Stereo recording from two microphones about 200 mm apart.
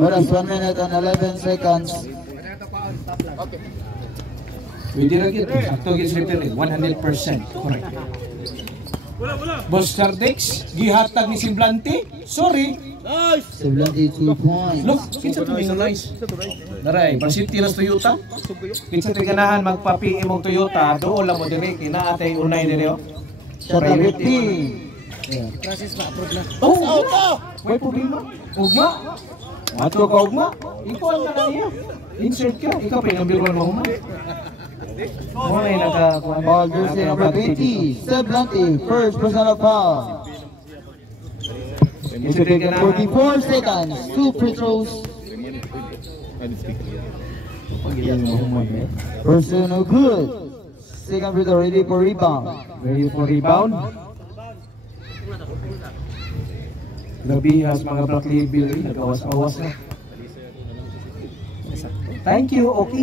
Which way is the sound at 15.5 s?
40° right (ahead or behind).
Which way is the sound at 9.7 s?
25° right (ahead or behind).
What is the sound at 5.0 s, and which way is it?
A man's voice, 30° right (ahead or behind).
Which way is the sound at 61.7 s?
40° left (ahead or behind).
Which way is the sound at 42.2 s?
45° left (ahead or behind).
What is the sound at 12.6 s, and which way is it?
Speech, 55° right (ahead or behind).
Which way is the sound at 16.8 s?
65° right (ahead or behind).